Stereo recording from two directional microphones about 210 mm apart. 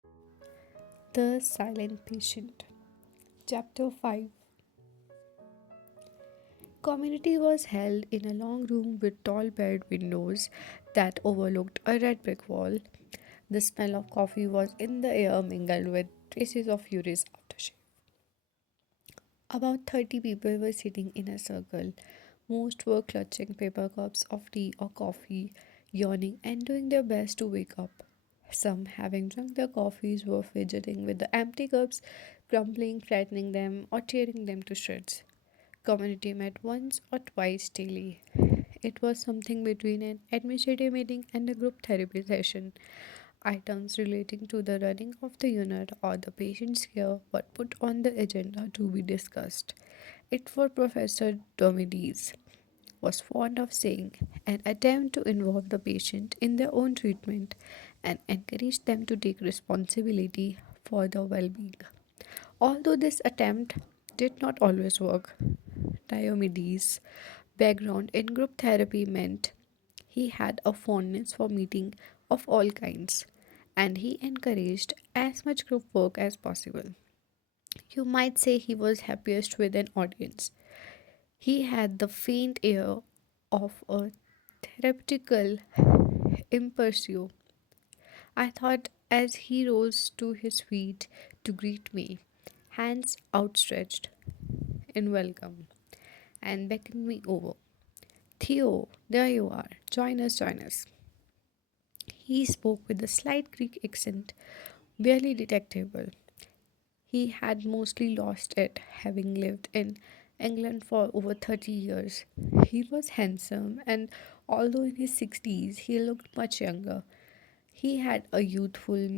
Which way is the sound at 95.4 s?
50° left (ahead or behind).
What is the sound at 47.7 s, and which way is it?
A woman's voice, 45° left (ahead or behind).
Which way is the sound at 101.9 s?
45° left (ahead or behind).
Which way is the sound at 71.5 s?
45° left (ahead or behind).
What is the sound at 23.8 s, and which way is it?
A woman's voice, 40° left (ahead or behind).